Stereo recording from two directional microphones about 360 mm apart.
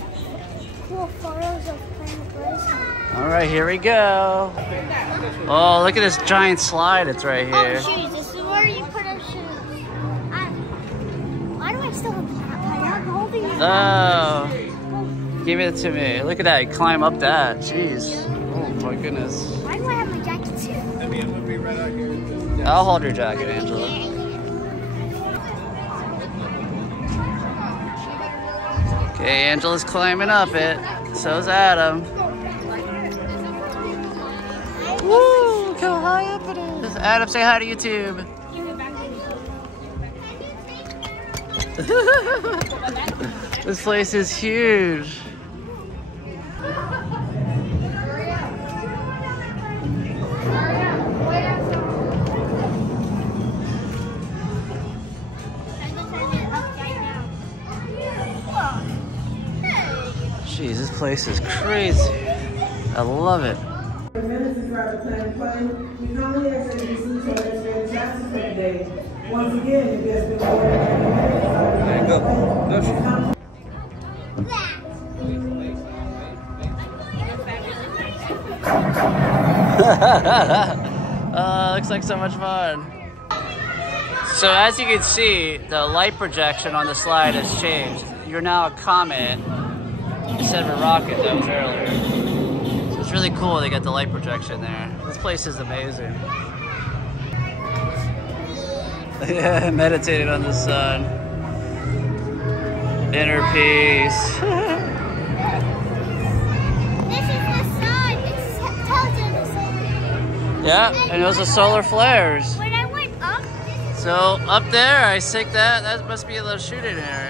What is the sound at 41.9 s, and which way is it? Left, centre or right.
Music, centre.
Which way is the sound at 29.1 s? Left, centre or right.
Centre.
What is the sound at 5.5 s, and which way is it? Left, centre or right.
Speech, centre.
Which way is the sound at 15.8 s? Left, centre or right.
Right.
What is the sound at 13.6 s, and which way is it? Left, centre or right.
Speech, centre.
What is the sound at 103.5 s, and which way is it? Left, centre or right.
Music, right.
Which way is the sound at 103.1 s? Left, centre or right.
Centre.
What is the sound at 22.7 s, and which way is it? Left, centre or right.
Speech, centre.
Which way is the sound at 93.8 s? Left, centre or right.
Centre.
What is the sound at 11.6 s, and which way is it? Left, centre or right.
Music, centre.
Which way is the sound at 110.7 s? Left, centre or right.
Centre.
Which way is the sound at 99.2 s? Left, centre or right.
Centre.